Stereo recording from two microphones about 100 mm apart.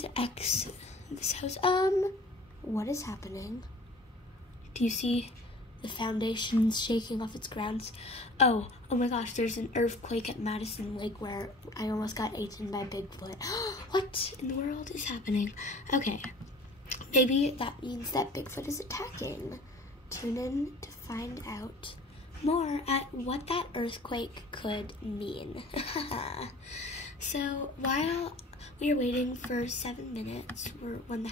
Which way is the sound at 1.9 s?
30° left (ahead or behind).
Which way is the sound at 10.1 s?
90° left.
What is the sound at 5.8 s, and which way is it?
A woman's voice, 50° left (ahead or behind).